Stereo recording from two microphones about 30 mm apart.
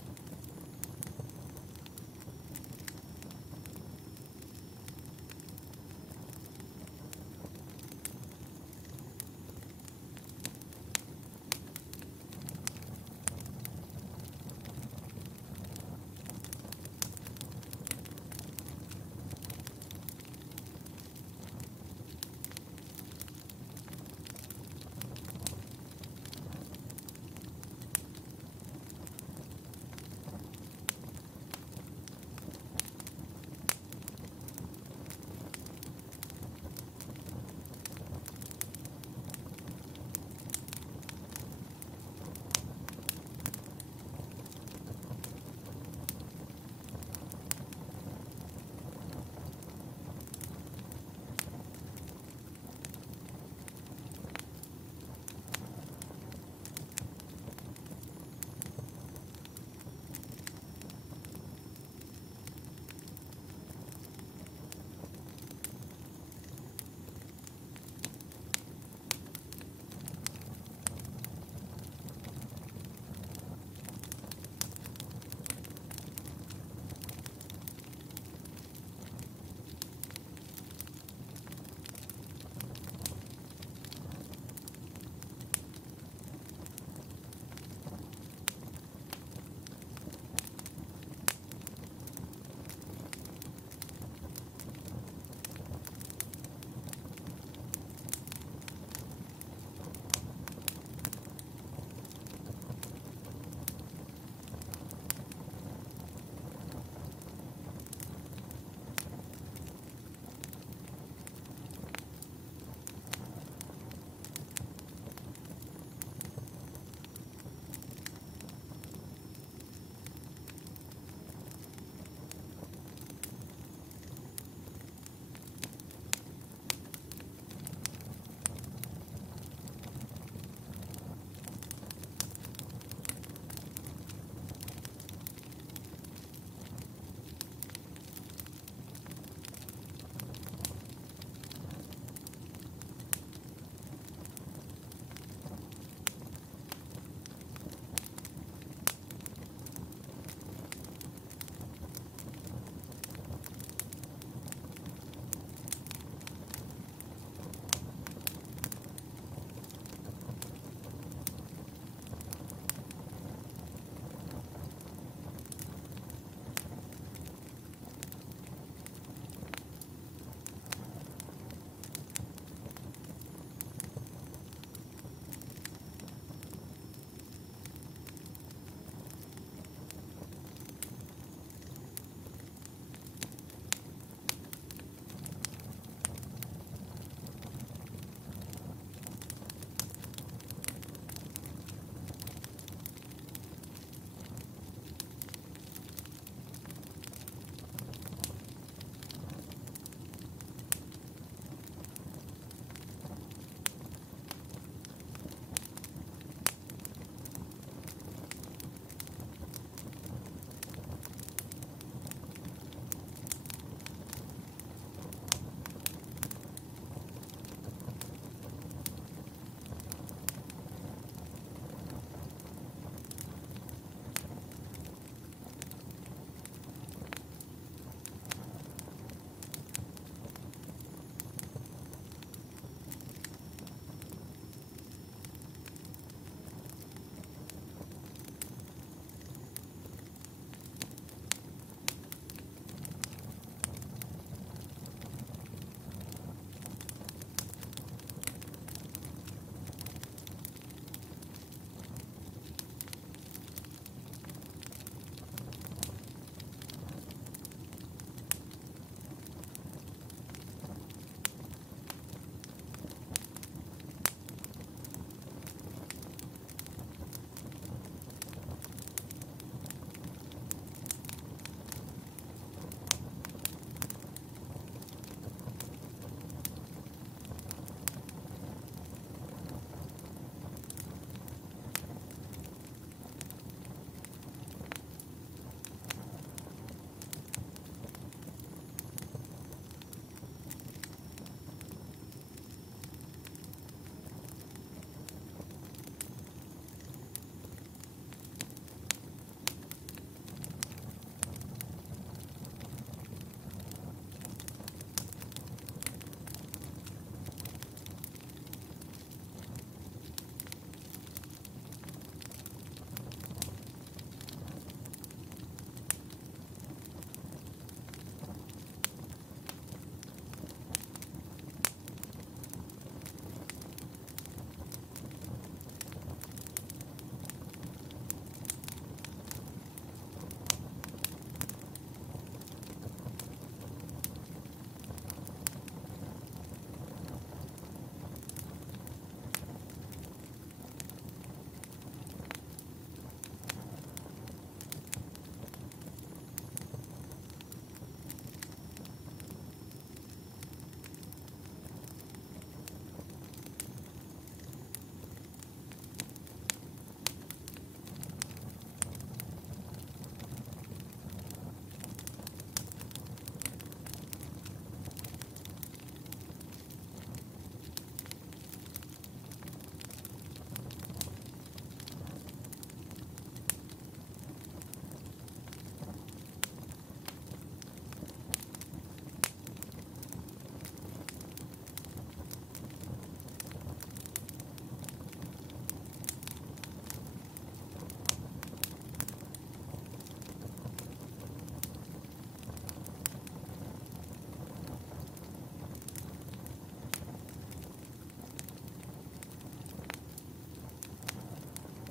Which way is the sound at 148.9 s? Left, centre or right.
Centre.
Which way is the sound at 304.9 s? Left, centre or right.
Centre.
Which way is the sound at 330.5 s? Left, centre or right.
Centre.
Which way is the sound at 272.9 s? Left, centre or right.
Centre.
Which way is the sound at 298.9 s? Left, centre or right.
Centre.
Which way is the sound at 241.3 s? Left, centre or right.
Centre.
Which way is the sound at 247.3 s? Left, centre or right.
Centre.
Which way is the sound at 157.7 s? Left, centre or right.
Centre.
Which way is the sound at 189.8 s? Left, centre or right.
Centre.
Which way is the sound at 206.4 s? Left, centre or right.
Centre.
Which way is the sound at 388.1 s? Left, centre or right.
Centre.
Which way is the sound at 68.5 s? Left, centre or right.
Centre.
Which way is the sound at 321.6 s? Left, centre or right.
Centre.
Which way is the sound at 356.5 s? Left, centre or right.
Centre.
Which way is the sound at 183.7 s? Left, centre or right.
Centre.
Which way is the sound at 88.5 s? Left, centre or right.
Right.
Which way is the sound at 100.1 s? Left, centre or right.
Centre.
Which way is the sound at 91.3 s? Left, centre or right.
Centre.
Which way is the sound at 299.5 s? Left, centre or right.
Centre.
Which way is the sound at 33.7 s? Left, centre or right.
Centre.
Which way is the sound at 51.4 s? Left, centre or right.
Centre.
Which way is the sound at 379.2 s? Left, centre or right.
Centre.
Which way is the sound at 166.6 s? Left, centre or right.
Centre.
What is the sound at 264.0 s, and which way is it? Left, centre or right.
Fire, centre.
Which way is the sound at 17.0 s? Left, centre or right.
Centre.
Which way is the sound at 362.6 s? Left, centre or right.
Centre.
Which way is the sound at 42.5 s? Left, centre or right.
Centre.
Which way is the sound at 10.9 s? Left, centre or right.
Centre.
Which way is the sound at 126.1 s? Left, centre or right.
Centre.